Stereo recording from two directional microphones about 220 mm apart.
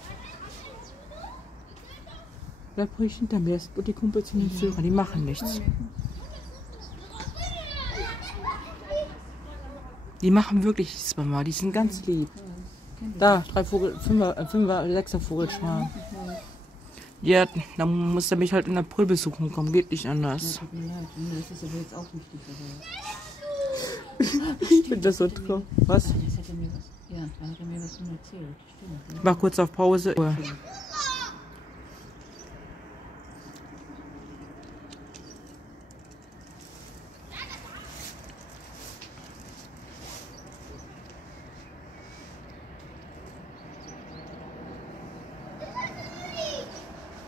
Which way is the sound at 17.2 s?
Centre (ahead or behind).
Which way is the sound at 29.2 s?
Centre (ahead or behind).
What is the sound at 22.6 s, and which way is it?
Speech, centre (ahead or behind).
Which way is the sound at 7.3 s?
25° left (ahead or behind).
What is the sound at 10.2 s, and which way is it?
Speech, centre (ahead or behind).